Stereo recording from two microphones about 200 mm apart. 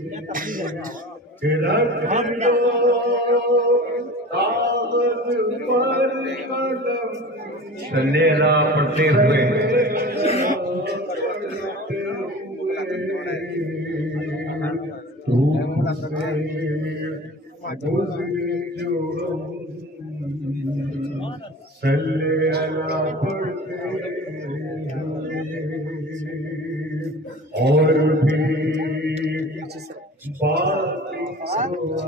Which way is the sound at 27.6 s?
55° right (ahead or behind).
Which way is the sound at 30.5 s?
50° right (ahead or behind).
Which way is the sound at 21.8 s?
50° right (ahead or behind).